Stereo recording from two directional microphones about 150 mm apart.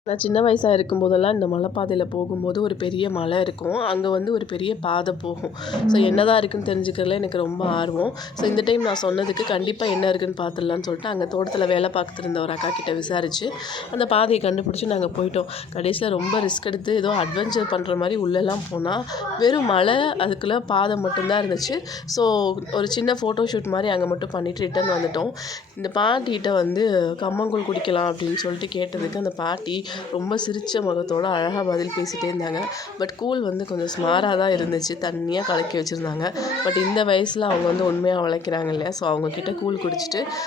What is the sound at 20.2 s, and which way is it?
A child's voice, 35° left (ahead or behind).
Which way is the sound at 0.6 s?
35° left (ahead or behind).